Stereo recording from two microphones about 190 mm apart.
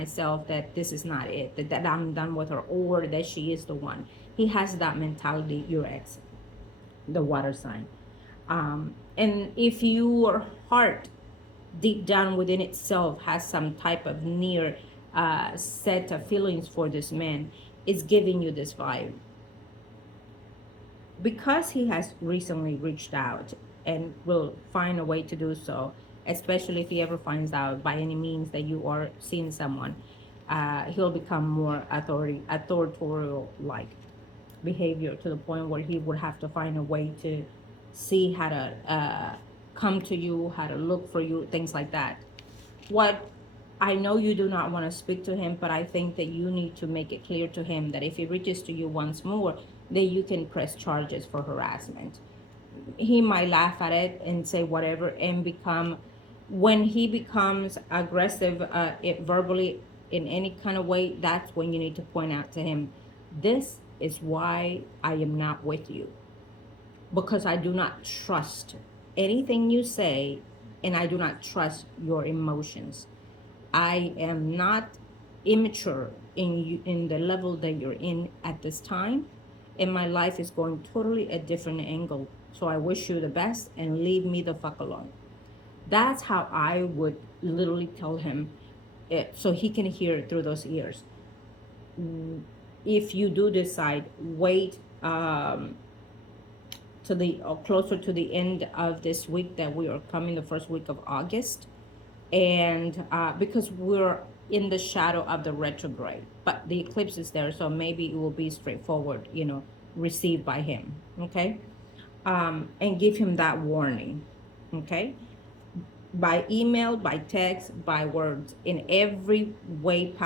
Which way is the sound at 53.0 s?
25° left (ahead or behind).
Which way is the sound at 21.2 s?
20° left (ahead or behind).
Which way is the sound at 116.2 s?
25° left (ahead or behind).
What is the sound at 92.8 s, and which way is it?
Speech, 25° left (ahead or behind).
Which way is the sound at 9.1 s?
25° left (ahead or behind).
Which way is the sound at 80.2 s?
25° left (ahead or behind).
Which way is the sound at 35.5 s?
25° left (ahead or behind).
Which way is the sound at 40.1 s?
25° left (ahead or behind).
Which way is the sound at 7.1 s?
25° left (ahead or behind).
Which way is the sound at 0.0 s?
25° left (ahead or behind).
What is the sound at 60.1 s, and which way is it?
Speech, 30° left (ahead or behind).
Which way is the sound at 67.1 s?
25° left (ahead or behind).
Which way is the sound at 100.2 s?
25° left (ahead or behind).